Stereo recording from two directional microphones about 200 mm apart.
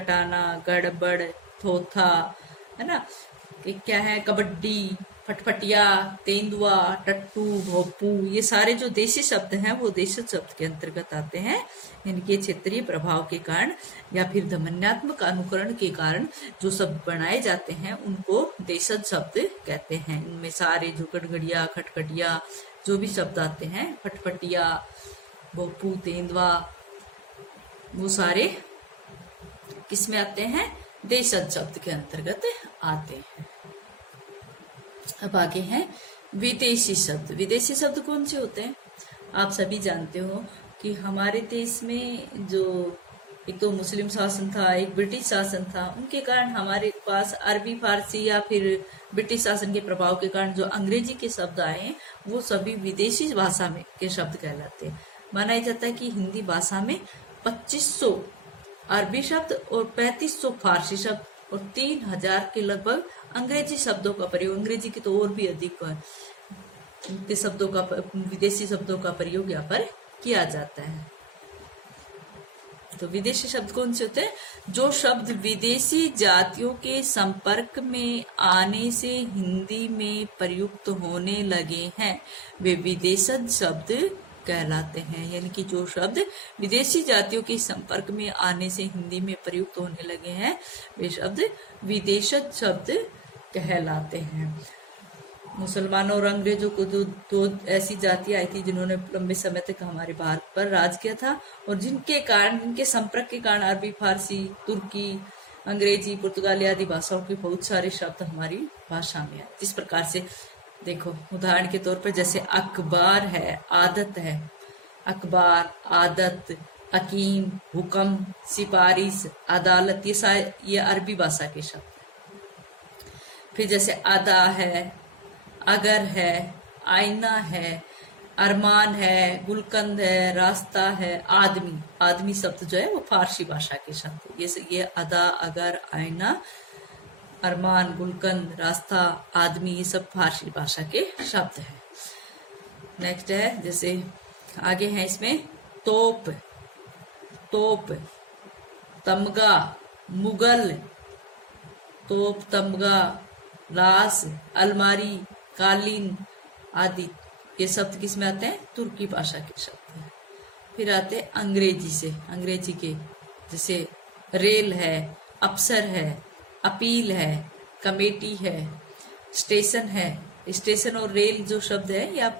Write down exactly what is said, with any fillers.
हटाना, गड़बड़, थोथा, है ना, एक क्या है कबड्डी, फटफटिया, तेंदुआ, टट्टू, भोपू, ये सारे जो देशी शब्द हैं वो देशी शब्द के अंतर्गत आते हैं। इनके क्षेत्रीय प्रभाव के कारण या फिर ध्वन्यात्मक अनुकरण के कारण जो शब्द बनाए जाते हैं उनको देशज शब्द कहते हैं। इनमें सारे जो गड़गड़िया, खटखटिया, जो भी शब्द आते हैं, फटफटिया, भोपू, तेंदुआ, वो सारे किसमें आते हैं? देशज शब्द के अंतर्गत आते हैं। अब आगे हैं विदेशी शब्द। विदेशी शब्द कौन से होते हैं? आप सभी जानते हो कि हमारे देश में जो एक तो मुस्लिम शासन था, एक ब्रिटिश शासन था, उनके कारण हमारे पास अरबी, फारसी या फिर ब्रिटिश शासन के प्रभाव के कारण जो अंग्रेजी के शब्द आए हैं वो सभी विदेशी भाषा में के शब्द कहलाते हैं। माना जाता है कि हिंदी भाषा में पच्चीस सौ अरबी शब्द और पैंतीस सौ फारसी शब्द और तीन हजार के लगभग अंग्रेजी शब्दों का प्रयोग, अंग्रेजी की तो और भी अधिक है, शब्दों का विदेशी शब्दों का प्रयोग यहाँ पर किया जाता है। तो विदेशी शब्द कौन से होते हैं? जो शब्द विदेशी जातियों के संपर्क में आने से हिंदी में प्रयुक्त होने लगे हैं वे विदेशज शब्द कहलाते हैं। यानी कि जो शब्द विदेशी जातियों के संपर्क में आने से हिंदी में प्रयुक्त होने लगे हैं वे शब्द विदेशज शब्द कहलाते हैं। मुसलमानों और अंग्रेजों को जो दो ऐसी जातियां आई थी जिन्होंने लंबे समय तक हमारे भारत पर राज किया था और जिनके कारण, जिनके संपर्क के कारण अरबी, फारसी, तुर्की, अंग्रेजी, पुर्तगाली आदि भाषाओं के बहुत सारे शब्द हमारी भाषा में है। जिस प्रकार से देखो, उदाहरण के तौर पर जैसे अखबार है, आदत है, अखबार, आदत, हकीम, हुक्म, सिफारिश, अदालत, ये सारे ये अरबी भाषा के शब्द है। फिर जैसे अदा है, अगर है, आईना है, अरमान है, गुलकंद है, रास्ता है, आदमी, आदमी शब्द जो है वो फारसी भाषा के शब्द है। ये ये अदा, अगर, आईना, अरमान, गुलकंद, रास्ता, आदमी, ये सब फारसी भाषा के शब्द हैं। नेक्स्ट है जैसे आगे है इसमें तोप, तोप, तमगा, मुगल, तोप, तमगा, लाश, अलमारी, कालीन आदि ये शब्द किसमें आते हैं? तुर्की भाषा के शब्द हैं। फिर आते हैं अंग्रेजी से, अंग्रेजी के जैसे रेल है, अफसर है, अपील है, कमेटी है, स्टेशन है। स्टेशन और रेल जो शब्द है या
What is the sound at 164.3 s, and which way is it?
A woman's voice, 60° right (ahead or behind).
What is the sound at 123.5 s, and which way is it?
Speech, 55° right (ahead or behind).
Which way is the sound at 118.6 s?
55° right (ahead or behind).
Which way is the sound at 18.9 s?
65° right (ahead or behind).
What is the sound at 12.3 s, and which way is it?
Speech, 65° right (ahead or behind).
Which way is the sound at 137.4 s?
55° right (ahead or behind).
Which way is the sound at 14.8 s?
60° right (ahead or behind).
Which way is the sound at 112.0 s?
60° right (ahead or behind).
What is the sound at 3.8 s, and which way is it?
Speech, 60° right (ahead or behind).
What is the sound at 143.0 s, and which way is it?
Speech, 60° right (ahead or behind).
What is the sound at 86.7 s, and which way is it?
Speech, 65° right (ahead or behind).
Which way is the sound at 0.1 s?
65° right (ahead or behind).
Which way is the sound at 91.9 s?
60° right (ahead or behind).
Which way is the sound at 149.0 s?
60° right (ahead or behind).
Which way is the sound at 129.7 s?
55° right (ahead or behind).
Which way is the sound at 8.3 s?
65° right (ahead or behind).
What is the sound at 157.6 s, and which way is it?
A woman's voice, 55° right (ahead or behind).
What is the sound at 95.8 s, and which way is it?
A woman's voice, 50° right (ahead or behind).